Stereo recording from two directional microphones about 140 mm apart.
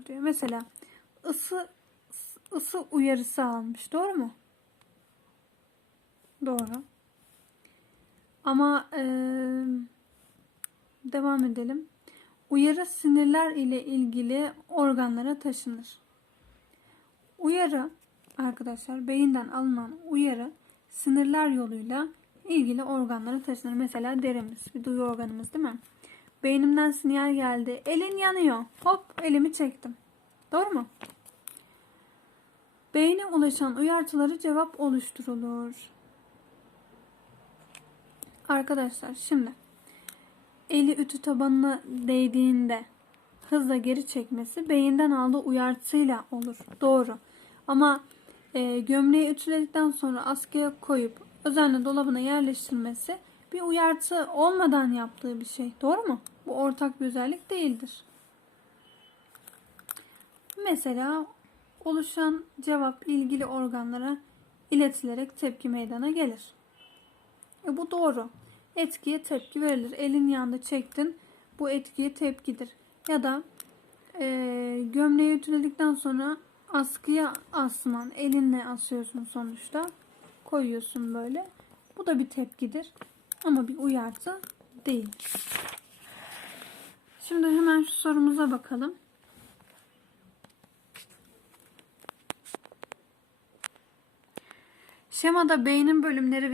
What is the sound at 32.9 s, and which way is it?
A woman's voice, 25° right (ahead or behind).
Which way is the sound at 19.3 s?
25° right (ahead or behind).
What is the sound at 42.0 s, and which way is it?
A woman's voice, 15° right (ahead or behind).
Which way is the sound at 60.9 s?
25° right (ahead or behind).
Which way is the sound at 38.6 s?
25° right (ahead or behind).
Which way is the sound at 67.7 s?
25° right (ahead or behind).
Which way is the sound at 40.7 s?
25° right (ahead or behind).